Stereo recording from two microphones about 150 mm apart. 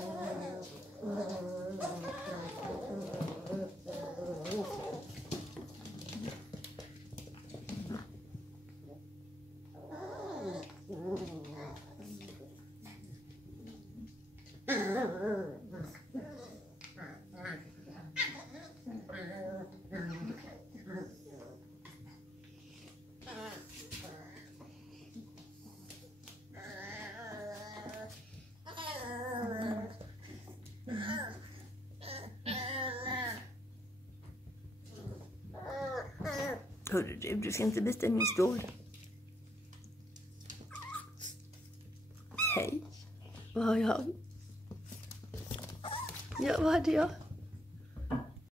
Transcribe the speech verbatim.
Hörru du, du ska inte byta min stol. Hej. Vad har jag? Ja, vad hade jag?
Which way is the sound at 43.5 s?
5° left (ahead or behind).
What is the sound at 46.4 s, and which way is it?
Speech, 5° right (ahead or behind).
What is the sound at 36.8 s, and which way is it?
Speech, 20° left (ahead or behind).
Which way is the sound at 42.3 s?
15° left (ahead or behind).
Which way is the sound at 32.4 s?
40° right (ahead or behind).